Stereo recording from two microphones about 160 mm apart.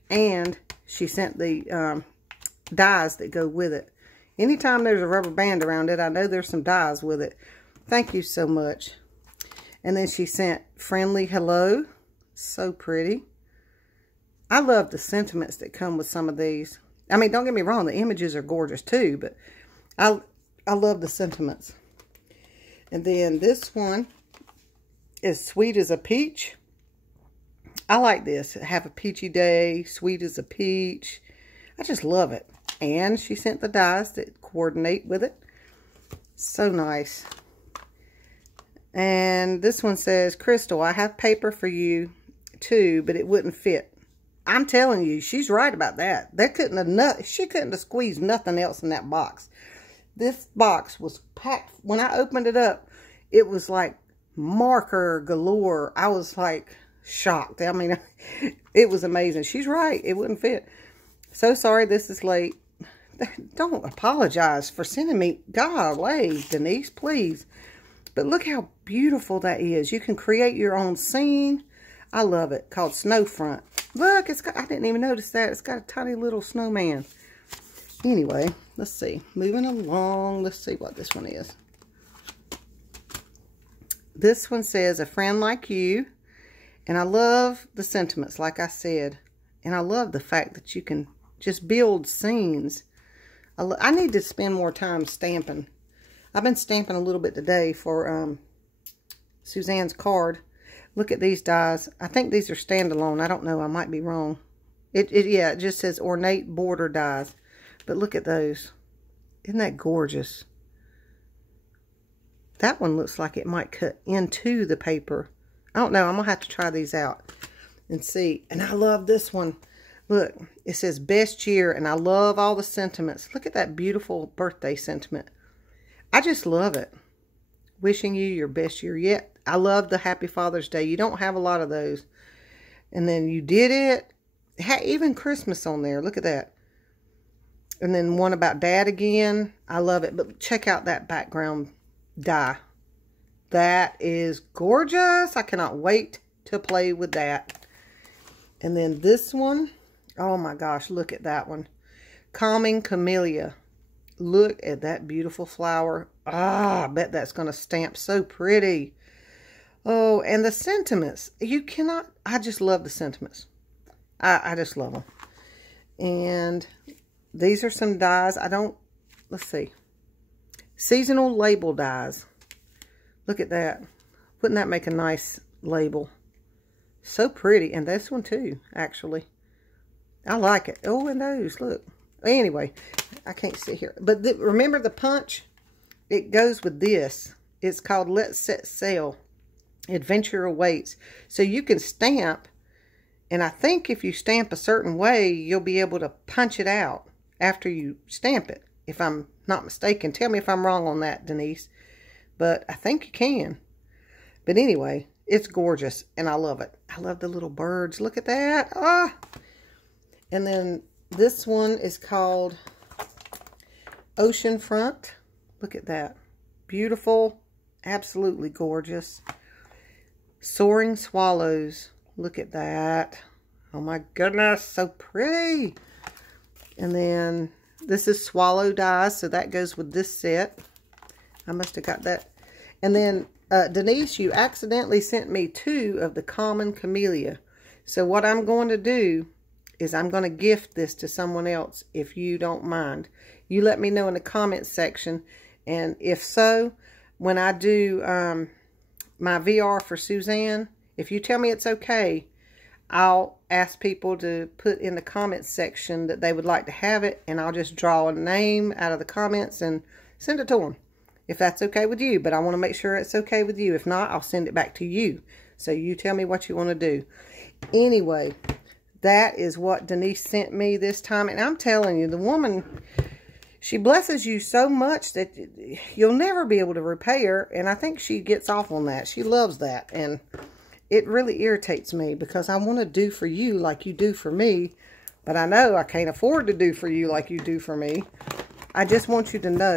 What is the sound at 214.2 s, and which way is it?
Speech, 35° left (ahead or behind).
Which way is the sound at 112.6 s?
10° left (ahead or behind).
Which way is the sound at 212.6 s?
20° left (ahead or behind).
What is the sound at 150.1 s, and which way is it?
Speech, 20° left (ahead or behind).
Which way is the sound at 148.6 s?
40° left (ahead or behind).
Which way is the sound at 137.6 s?
5° left (ahead or behind).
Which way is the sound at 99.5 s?
20° left (ahead or behind).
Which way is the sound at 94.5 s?
45° left (ahead or behind).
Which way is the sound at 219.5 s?
10° left (ahead or behind).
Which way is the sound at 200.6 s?
10° left (ahead or behind).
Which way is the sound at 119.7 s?
20° left (ahead or behind).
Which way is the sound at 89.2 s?
5° left (ahead or behind).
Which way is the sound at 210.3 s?
45° left (ahead or behind).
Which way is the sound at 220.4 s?
10° left (ahead or behind).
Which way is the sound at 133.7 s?
Centre (ahead or behind).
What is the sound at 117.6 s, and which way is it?
Speech, 55° left (ahead or behind).